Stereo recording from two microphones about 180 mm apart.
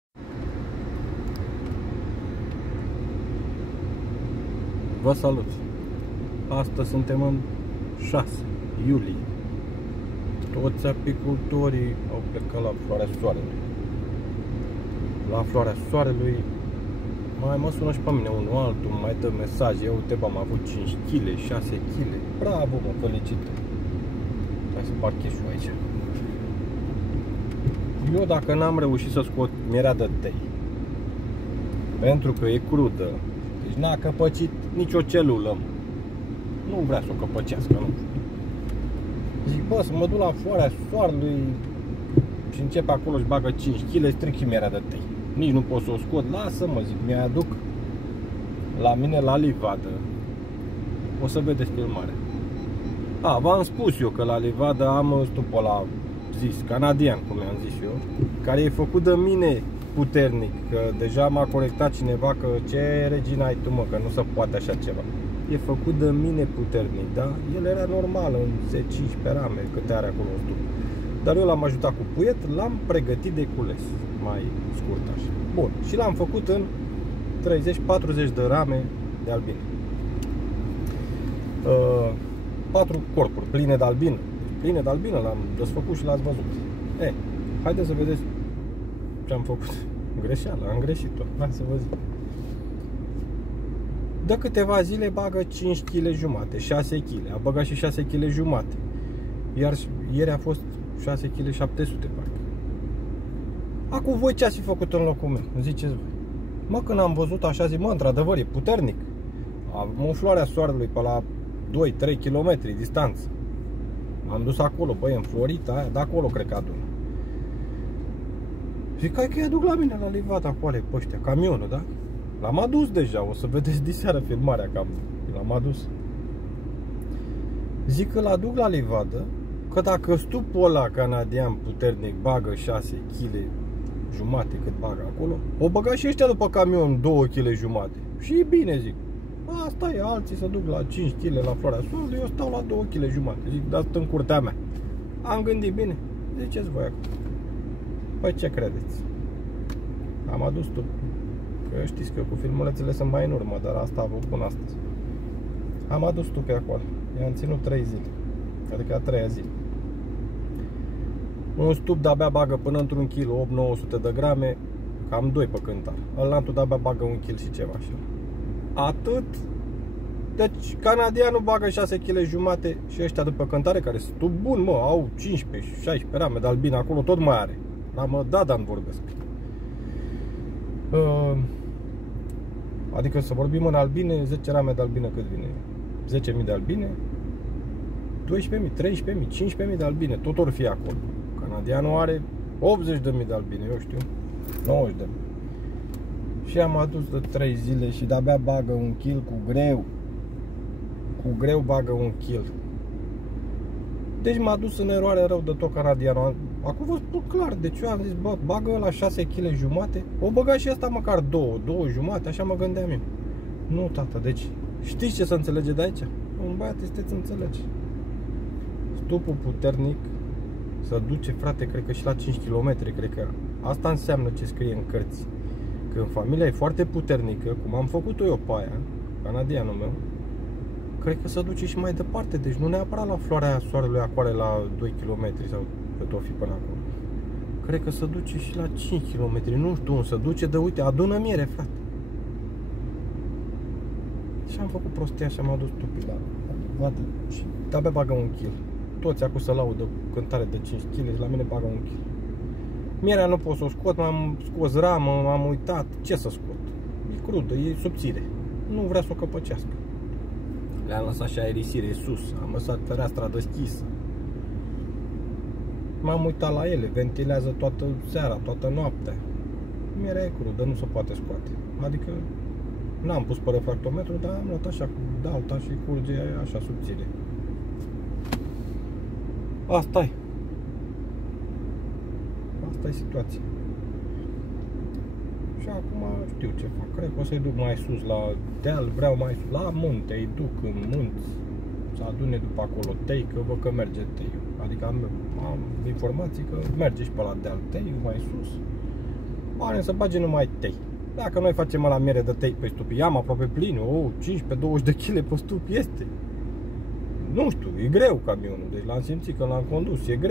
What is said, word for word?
Vă salut! Astăzi suntem în șase iulie. Toți apicultorii au plecat la floarea soarelui. La floarea soarelui mai mă sună și pe mine unul altul, mai dă mesaje. Eu uite, am avut cinci kilograme, șase kilograme. Bravo, mă felicit! Hai să parchez aici. Eu dacă n-am reușit să scot mierea de tei, pentru că e crudă, deci n-a căpăcit nicio celulă, nu vrea să o căpăcească, nu. Zic, bă, să mă duc la floarea soarelui și începe acolo și bagă cinci kilograme, stric și mierea de tei. Nici nu pot să o scot, lasă-mă, zic, mi-ai aduc la mine la livadă. O să vedeți filmarea. A, v-am spus eu că la livadă am stupul ăla zis, canadian, cum i-am zis eu, care e făcut de mine puternic, că deja m-a corectat cineva că ce regina ai tu, mă, că nu se poate așa ceva. E făcut de mine puternic, da? El era normal în zece cincisprezece rame, câte are acolo stup. Dar eu l-am ajutat cu puiet, l-am pregătit de cules, mai scurt așa. Bun, și l-am făcut în treizeci patruzeci de rame de albine. Uh, patru corpuri pline de albină. Pline de albină l-am desfăcut și l-ați văzut. E, haideți să vedeți ce am făcut. Greșeală, am greșit-o. Hai să vă zic. De câteva zile bagă cinci kilograme jumate, șase kilograme. A băgat și șase kilograme jumate. Iar ieri a fost șase kilograme șapte sute parcă. Acum voi ce ați fi făcut în locul meu? Ziceți voi. Mă, când am văzut așa, zic, mă, într-adevăr e puternic. Am o floarea soarelui pe la doi trei kilometri distanță. Am dus acolo, băi, înflorită aia, de acolo cred că adună. Zic, hai că-i aduc la mine la livada acolo pe ăștia, camionul, da? L-am adus deja, o să vedeți diseară filmarea cam. L-am adus. Zic că l-aduc la livadă, că dacă stupul ăla canadian puternic bagă șase kilograme jumate cât bagă acolo, o băga și ăștia după camion două kilograme jumate. Și e bine, zic. Asta e, alții se duc la cinci kilograme la floarea soarelui, eu stau la două kilograme jumate. Zic, dar sunt în curtea mea. Am gândit bine. Ziceți voi acum. Păi ce credeți? Am adus tot. Că știți că cu filmulețele sunt mai în urmă, dar asta vă pun astăzi. Am adus tu pe acolo. I-am ținut trei zile. Adică a treia zi. Un stup de-abia bagă până într-un kilo, opt nouă sute de grame. Cam doi pe cântar. Ălantul de-abia bagă un kil și ceva așa. Atât Deci canadianul bagă șase kilograme jumate și ăștia după cântare, care sunt buni, mă, au cincisprezece șaisprezece rame de albine acolo, tot mai are. Dar mă, da, dar nu vorbesc. Uh, adică să vorbim în albine, zece rame de albine cât vine? zece mii de albine, doisprezece mii, treisprezece mii, cincisprezece mii de albine, tot or fi acolo. Canadianul are optzeci de mii de albine, eu știu, nouăzeci de mii. Și am adus de trei zile și de-abia bagă un kil cu greu. Cu greu bagă un kil. Deci m-a dus în eroare rău de tot canadianul. Acum vă spun clar, deci eu am zis, bă, bagă la șase kilograme jumate. O băga și asta măcar două, două jumate, așa mă gândeam eu. Nu, tată, deci știți ce să înțelege de aici? Un băiat este să înțelegi. Stupul puternic să duce, frate, cred că și la cinci kilometri, cred că era. Asta înseamnă ce scrie în cărți. Când familia e foarte puternică, cum am făcut-o eu pe aia, canadianul meu, cred că se duce și mai departe. Deci nu neapărat la floarea soarelui acoare la doi kilometri sau cât o fi până acolo. Cred că se duce și la cinci kilometri, nu știu unde se duce, de uite, adună miere, frate. Și am făcut prostia și am adus stupid la vadă și de-abia bagă un kil. Toți acum se laudă cântare de cinci kilograme și la mine bagă un kil. Mierea nu pot să o scot, m-am scos ramă, m-am uitat, ce să scot? E crudă, e subțire, nu vrea să o căpăcească. Le-am lăsat și aerisire sus, am lăsat fereastra deschisă. M-am uitat la ele, ventilează toată seara, toată noaptea. Mierea e crudă, nu se poate scoate. Adică n-am pus pe refractometru, dar am luat așa cu dalta și curge așa subțire. Asta-i. Asta e situația. Și acum știu ce fac. Cred că o să-i duc mai sus la deal, vreau mai sus la munte, îi duc în munți să adune după acolo tei, că văd că merge tei. Adică am, am informații că merge și pe la deal tei, mai sus. Pare să bage numai tei. Dacă noi facem la miere de tei pe stupi, am aproape plin, oh, cincisprezece douăzeci de kilograme pe stup este. Nu știu, e greu camionul, deci l-am simțit că l-am condus, e greu.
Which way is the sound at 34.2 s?
15° left (ahead or behind).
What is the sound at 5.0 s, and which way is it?
Speech, 15° left (ahead or behind).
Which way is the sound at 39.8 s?
20° left (ahead or behind).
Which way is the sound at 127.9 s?
20° left (ahead or behind).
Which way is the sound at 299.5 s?
15° left (ahead or behind).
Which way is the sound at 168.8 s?
15° left (ahead or behind).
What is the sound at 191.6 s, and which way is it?
Speech, 15° left (ahead or behind).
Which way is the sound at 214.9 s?
15° left (ahead or behind).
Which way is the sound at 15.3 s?
15° left (ahead or behind).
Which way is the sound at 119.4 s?
15° left (ahead or behind).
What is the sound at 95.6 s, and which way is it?
Speech, 15° left (ahead or behind).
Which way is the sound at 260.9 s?
10° left (ahead or behind).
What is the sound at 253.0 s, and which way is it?
Speech, 15° left (ahead or behind).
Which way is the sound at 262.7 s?
15° left (ahead or behind).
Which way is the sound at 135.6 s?
15° left (ahead or behind).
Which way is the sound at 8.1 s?
15° left (ahead or behind).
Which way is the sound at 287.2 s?
15° left (ahead or behind).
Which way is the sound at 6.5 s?
15° left (ahead or behind).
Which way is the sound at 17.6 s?
15° left (ahead or behind).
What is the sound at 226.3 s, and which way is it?
Speech, 15° left (ahead or behind).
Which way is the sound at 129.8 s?
15° left (ahead or behind).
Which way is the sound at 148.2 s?
15° left (ahead or behind).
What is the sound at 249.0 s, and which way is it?
Speech, 15° left (ahead or behind).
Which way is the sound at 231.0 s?
15° left (ahead or behind).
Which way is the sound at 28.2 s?
20° left (ahead or behind).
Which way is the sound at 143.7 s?
10° left (ahead or behind).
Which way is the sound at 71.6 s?
15° left (ahead or behind).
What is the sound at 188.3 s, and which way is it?
Speech, 15° left (ahead or behind).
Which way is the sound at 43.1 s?
5° left (ahead or behind).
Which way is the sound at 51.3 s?
10° left (ahead or behind).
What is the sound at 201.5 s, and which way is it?
Speech, 15° left (ahead or behind).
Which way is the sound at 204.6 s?
15° left (ahead or behind).